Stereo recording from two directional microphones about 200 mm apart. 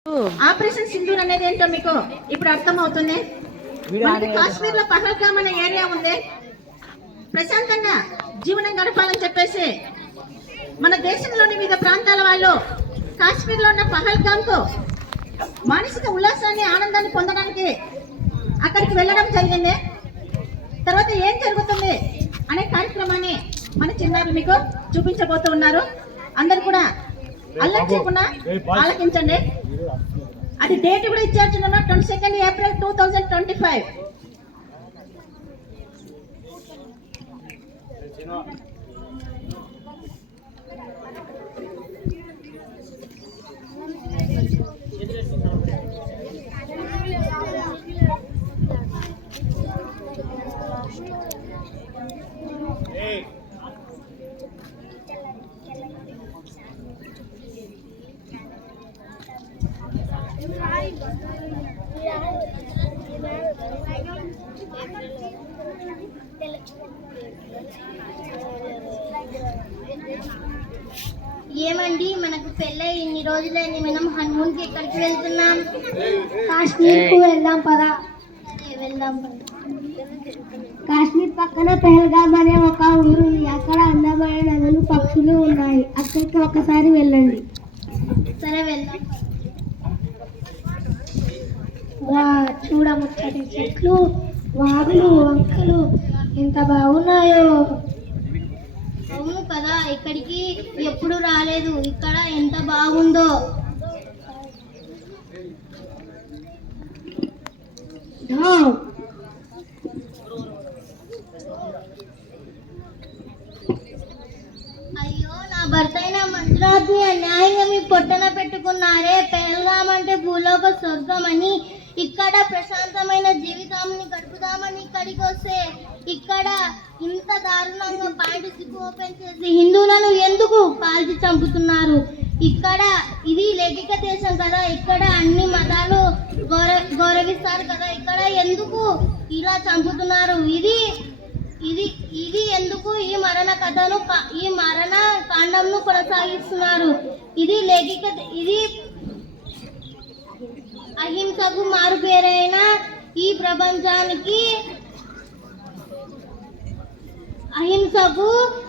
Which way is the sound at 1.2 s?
25° left (ahead or behind).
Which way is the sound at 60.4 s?
50° left (ahead or behind).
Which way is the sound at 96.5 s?
25° left (ahead or behind).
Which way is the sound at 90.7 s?
45° left (ahead or behind).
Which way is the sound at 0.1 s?
5° left (ahead or behind).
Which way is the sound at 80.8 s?
25° left (ahead or behind).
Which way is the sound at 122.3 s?
25° left (ahead or behind).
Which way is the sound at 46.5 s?
45° left (ahead or behind).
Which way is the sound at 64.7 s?
30° left (ahead or behind).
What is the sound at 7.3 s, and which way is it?
A woman's voice, 20° left (ahead or behind).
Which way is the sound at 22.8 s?
35° left (ahead or behind).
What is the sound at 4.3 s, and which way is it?
Speech, 20° left (ahead or behind).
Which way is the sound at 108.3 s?
20° left (ahead or behind).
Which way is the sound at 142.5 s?
25° left (ahead or behind).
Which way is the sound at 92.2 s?
25° left (ahead or behind).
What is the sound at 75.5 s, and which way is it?
Speech, 50° left (ahead or behind).